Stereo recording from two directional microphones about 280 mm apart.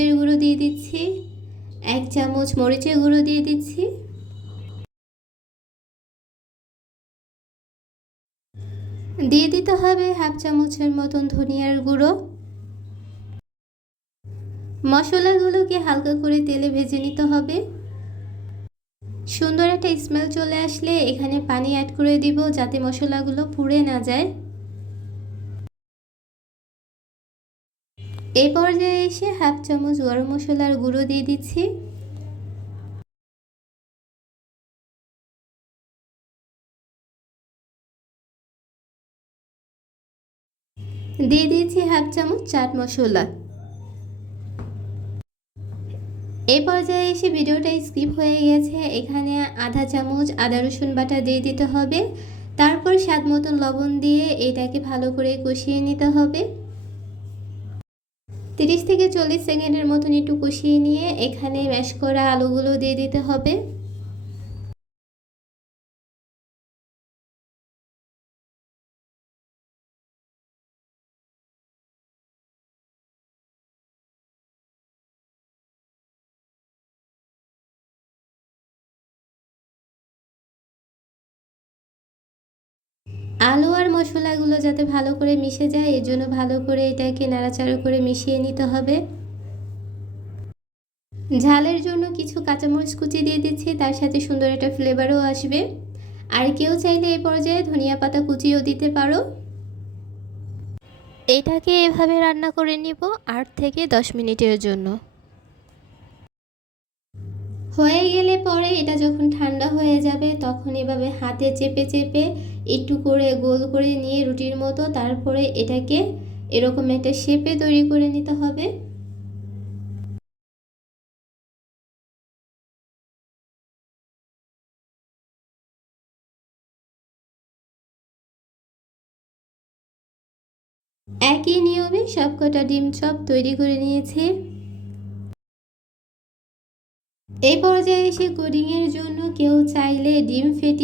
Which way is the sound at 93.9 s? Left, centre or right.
Right.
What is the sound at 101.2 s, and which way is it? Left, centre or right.
A woman's voice, right.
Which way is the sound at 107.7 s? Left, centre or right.
Right.